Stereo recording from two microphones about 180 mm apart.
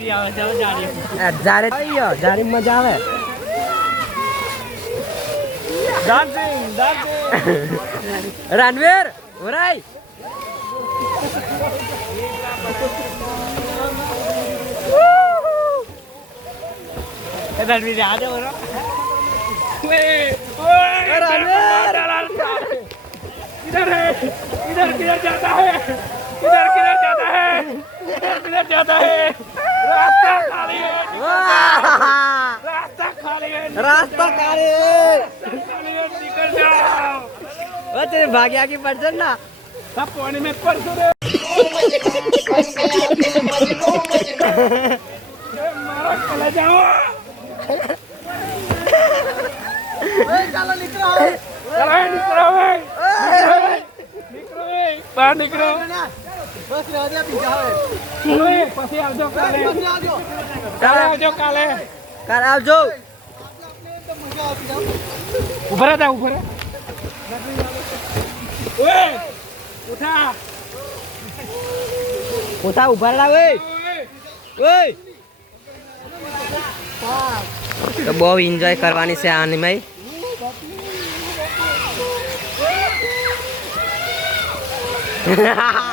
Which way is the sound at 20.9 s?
20° left (ahead or behind).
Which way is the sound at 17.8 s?
25° left (ahead or behind).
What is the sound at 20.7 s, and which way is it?
Speech, 10° left (ahead or behind).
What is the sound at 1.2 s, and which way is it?
Speech, 10° left (ahead or behind).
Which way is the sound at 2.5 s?
35° left (ahead or behind).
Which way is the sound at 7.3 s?
5° left (ahead or behind).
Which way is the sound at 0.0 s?
30° left (ahead or behind).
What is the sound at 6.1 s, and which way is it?
Speech, 10° right (ahead or behind).